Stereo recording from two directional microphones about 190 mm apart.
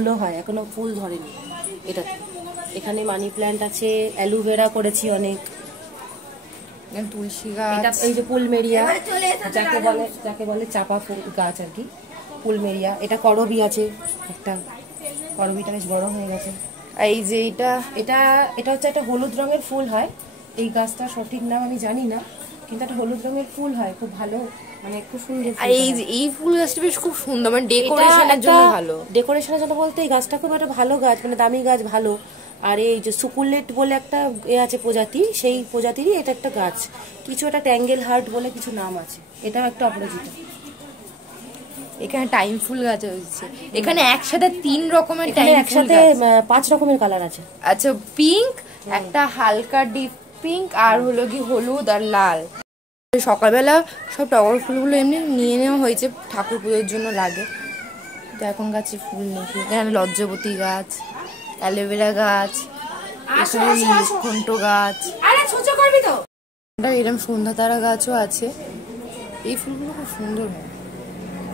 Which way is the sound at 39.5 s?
50° right (ahead or behind).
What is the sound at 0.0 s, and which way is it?
Speech, 50° right (ahead or behind).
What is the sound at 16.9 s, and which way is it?
Music, centre (ahead or behind).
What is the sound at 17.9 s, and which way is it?
Speech, 50° right (ahead or behind).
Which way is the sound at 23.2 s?
50° right (ahead or behind).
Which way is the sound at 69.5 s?
30° left (ahead or behind).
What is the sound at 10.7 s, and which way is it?
Speech, 50° right (ahead or behind).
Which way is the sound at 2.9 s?
30° right (ahead or behind).